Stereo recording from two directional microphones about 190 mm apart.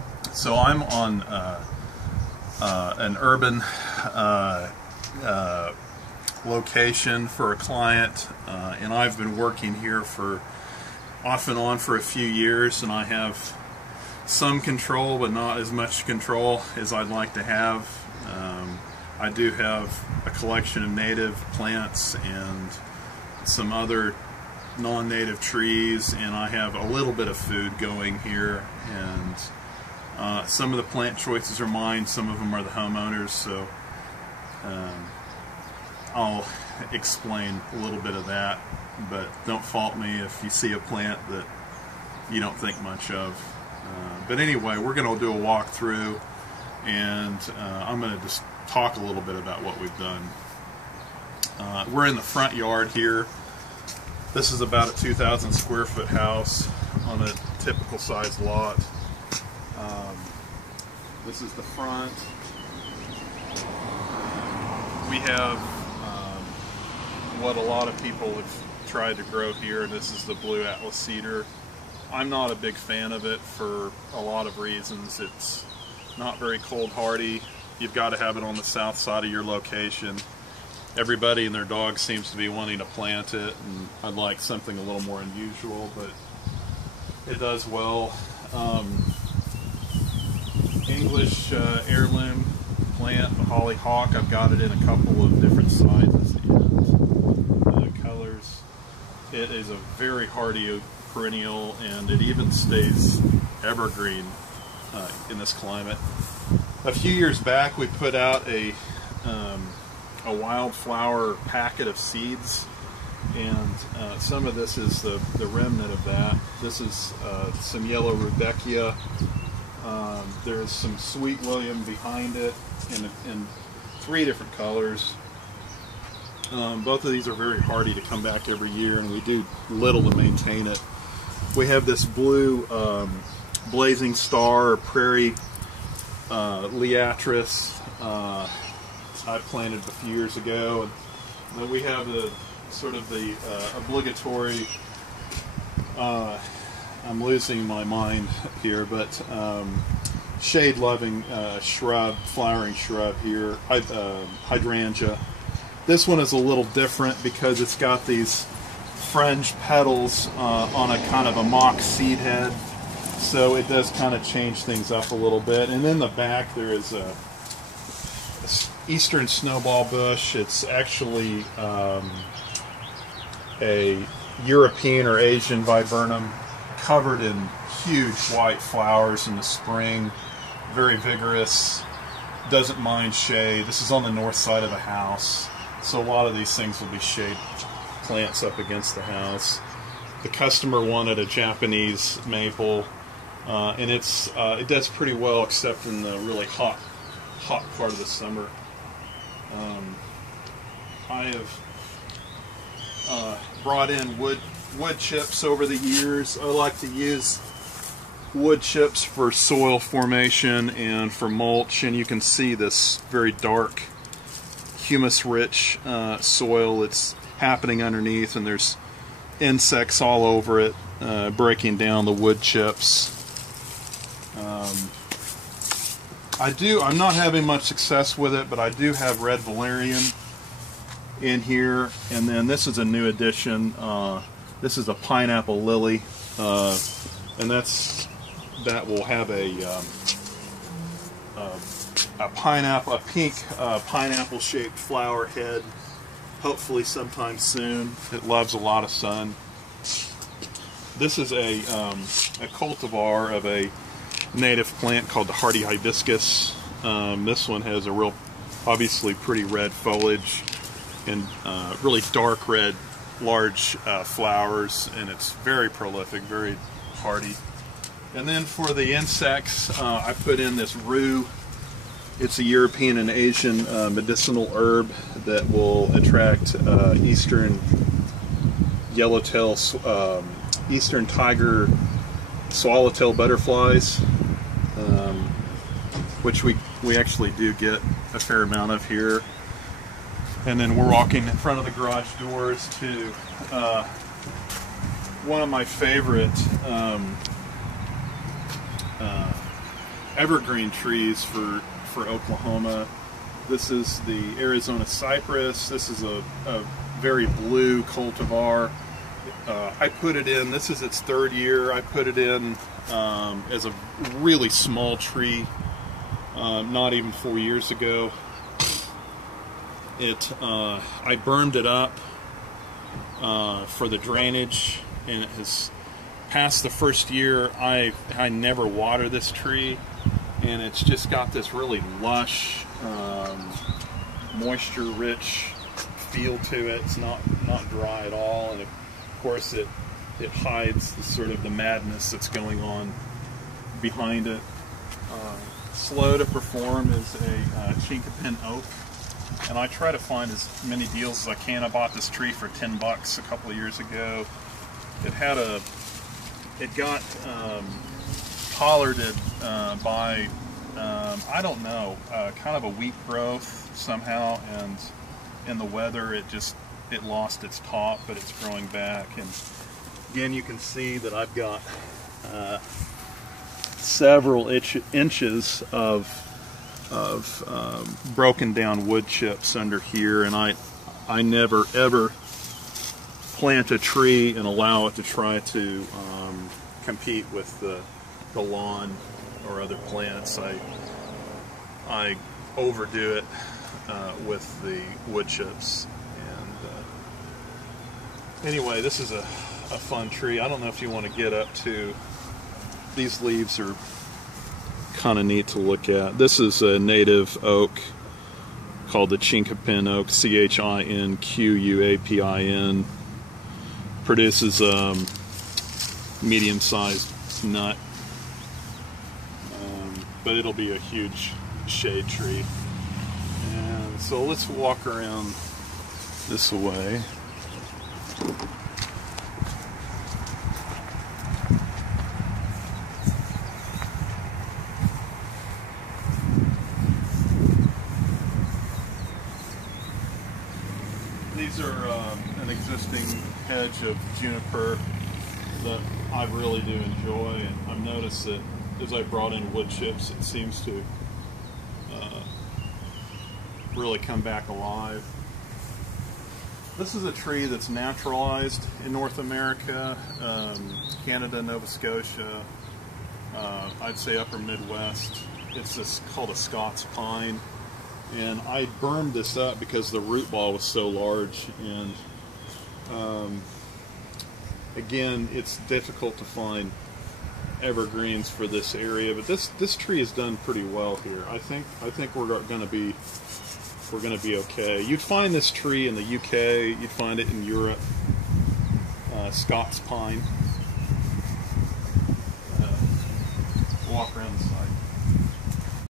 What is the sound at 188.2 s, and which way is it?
Speech, 50° right (ahead or behind).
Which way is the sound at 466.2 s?
20° left (ahead or behind).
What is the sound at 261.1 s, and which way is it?
Speech, 25° right (ahead or behind).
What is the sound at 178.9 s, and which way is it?
Speech, 20° right (ahead or behind).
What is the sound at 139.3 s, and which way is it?
Speech, 30° left (ahead or behind).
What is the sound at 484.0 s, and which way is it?
Speech, 40° left (ahead or behind).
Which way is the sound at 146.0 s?
15° left (ahead or behind).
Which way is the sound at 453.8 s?
25° left (ahead or behind).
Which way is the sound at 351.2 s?
5° right (ahead or behind).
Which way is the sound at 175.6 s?
10° left (ahead or behind).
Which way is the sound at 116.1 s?
20° left (ahead or behind).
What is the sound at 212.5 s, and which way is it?
Speech, 15° right (ahead or behind).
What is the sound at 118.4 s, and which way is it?
Speech, 30° left (ahead or behind).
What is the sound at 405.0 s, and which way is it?
Speech, 30° right (ahead or behind).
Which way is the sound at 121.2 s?
25° left (ahead or behind).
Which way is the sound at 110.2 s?
10° left (ahead or behind).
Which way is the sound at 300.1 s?
15° right (ahead or behind).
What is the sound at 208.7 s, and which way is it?
Speech, centre (ahead or behind).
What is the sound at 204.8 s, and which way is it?
Speech, 5° right (ahead or behind).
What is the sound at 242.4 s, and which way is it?
Speech, 20° right (ahead or behind).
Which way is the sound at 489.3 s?
65° left (ahead or behind).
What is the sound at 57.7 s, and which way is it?
Speech, 5° left (ahead or behind).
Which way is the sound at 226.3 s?
25° right (ahead or behind).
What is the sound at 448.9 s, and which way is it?
Speech, 30° left (ahead or behind).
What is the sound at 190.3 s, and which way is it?
Speech, 45° right (ahead or behind).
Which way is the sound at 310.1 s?
15° right (ahead or behind).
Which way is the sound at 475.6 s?
30° left (ahead or behind).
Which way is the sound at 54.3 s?
Centre (ahead or behind).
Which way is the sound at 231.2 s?
Centre (ahead or behind).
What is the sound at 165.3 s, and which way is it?
Speech, 25° left (ahead or behind).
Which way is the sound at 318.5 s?
40° right (ahead or behind).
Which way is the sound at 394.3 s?
15° right (ahead or behind).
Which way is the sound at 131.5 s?
15° left (ahead or behind).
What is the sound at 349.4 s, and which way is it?
Speech, 10° right (ahead or behind).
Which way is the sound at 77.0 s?
10° right (ahead or behind).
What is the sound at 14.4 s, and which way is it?
Speech, 10° left (ahead or behind).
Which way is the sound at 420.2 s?
40° right (ahead or behind).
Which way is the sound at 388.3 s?
10° right (ahead or behind).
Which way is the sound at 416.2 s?
30° right (ahead or behind).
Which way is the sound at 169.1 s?
30° left (ahead or behind).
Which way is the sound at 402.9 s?
15° right (ahead or behind).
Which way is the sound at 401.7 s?
15° right (ahead or behind).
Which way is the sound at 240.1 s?
20° right (ahead or behind).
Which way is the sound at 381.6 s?
10° right (ahead or behind).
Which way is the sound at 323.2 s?
40° right (ahead or behind).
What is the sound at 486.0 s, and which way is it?
Speech, 50° left (ahead or behind).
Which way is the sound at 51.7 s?
5° left (ahead or behind).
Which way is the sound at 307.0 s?
15° right (ahead or behind).